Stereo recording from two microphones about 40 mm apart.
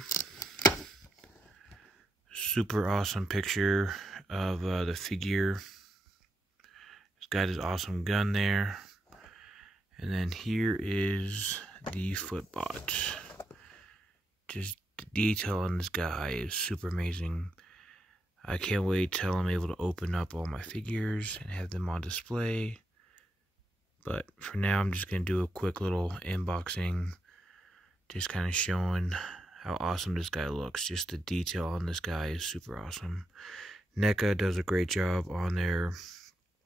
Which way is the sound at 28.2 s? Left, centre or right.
Left.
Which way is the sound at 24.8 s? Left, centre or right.
Left.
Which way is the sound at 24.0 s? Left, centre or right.
Left.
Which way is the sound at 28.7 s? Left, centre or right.
Centre.